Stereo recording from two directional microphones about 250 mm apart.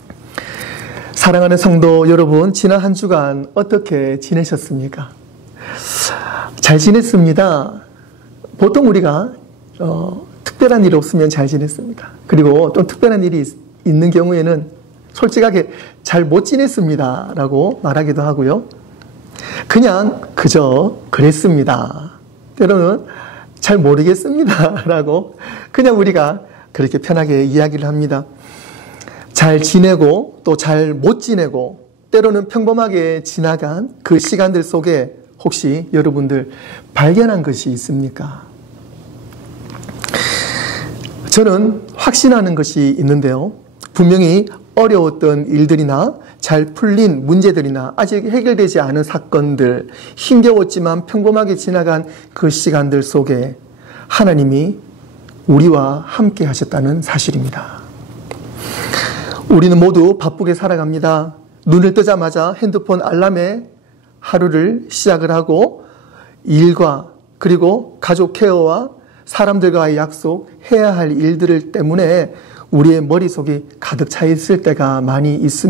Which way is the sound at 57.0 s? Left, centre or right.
Centre.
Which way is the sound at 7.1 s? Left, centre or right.
Centre.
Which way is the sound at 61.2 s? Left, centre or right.
Right.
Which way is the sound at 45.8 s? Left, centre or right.
Right.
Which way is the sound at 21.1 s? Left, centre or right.
Centre.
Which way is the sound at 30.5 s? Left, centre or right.
Centre.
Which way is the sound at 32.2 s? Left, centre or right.
Centre.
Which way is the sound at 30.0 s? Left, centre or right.
Right.